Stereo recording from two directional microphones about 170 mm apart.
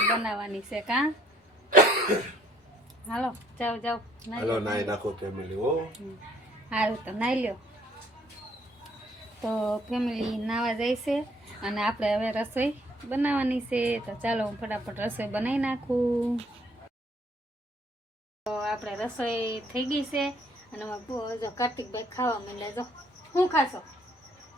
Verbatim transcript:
બનાવવાની છે કા હાલો જાવ જાવ હાલો નાઈ નાખો ફેમિલી હો હારું તો નાઈ લ્યો તો ફેમિલી નાવા જાય છે અને આપણે હવે રસોઈ બનાવવાની છે તો ચાલો હું ફટાફટ રસોઈ બનાવી નાખું તો આપણે રસોઈ થઈ ગઈ છે અને જો કાર્તિકભાઈ ખાવા માંડ્યા જો શું ખાશો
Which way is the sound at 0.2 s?
5° right (ahead or behind).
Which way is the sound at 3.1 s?
5° left (ahead or behind).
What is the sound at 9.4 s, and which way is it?
A woman's voice, centre (ahead or behind).